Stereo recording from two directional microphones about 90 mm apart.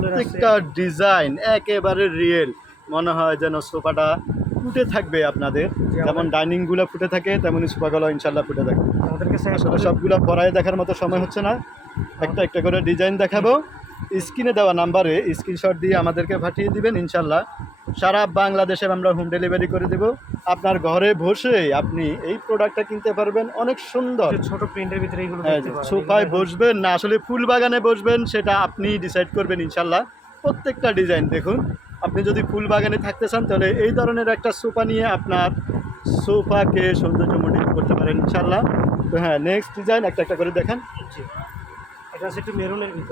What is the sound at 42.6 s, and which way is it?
Speech, 50° right (ahead or behind).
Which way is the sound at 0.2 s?
Centre (ahead or behind).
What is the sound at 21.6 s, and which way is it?
Speech, centre (ahead or behind).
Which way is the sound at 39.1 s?
15° left (ahead or behind).